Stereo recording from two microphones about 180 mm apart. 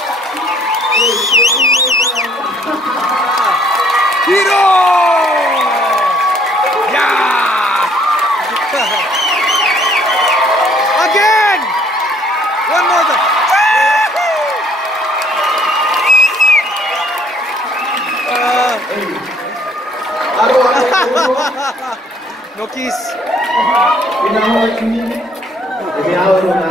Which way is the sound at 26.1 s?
Centre (ahead or behind).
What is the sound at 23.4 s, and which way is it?
Emergency vehicle, centre (ahead or behind).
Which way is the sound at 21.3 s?
20° left (ahead or behind).